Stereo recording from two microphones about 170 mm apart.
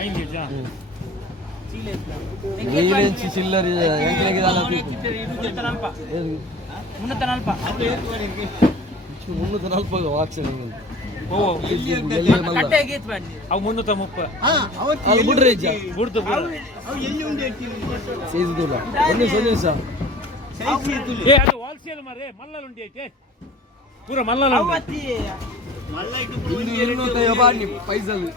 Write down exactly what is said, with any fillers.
ಚಿಲ್ಲರ್ ಮುನ್ನೂತ್ತ ನಾಲ್ಕು ಮುನ್ನೂತ್ತ ನಾಲ್ಕು ವಾಕ್ಸ್ ಅವು ಮುನ್ನೂತ್ತ ಮುಪ್ಪ ಅದು ಬಿಡ್ರಿ ಬಿಡ್ತು ಸೇರಿದಿಲ್ಲ ಒಂದು ಸಜೆಸ ಏ ಅದು ಹೋಲ್ಸೇಲ್ ಮಾರೇ ಮಲ್ಲಲ್ ಉಂಡಿ ಐತೆ ಪೂರ ಮಲ್ಲಲ್ ಉಂಡಿ ಮಲ್ಲ ಇದು ಇನ್ನೂತ್ತ ಯಾಬಾನಿ ಪೈಸಲ್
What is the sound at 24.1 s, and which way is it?
Speech, 40° left (ahead or behind).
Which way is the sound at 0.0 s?
50° left (ahead or behind).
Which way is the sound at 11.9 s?
25° right (ahead or behind).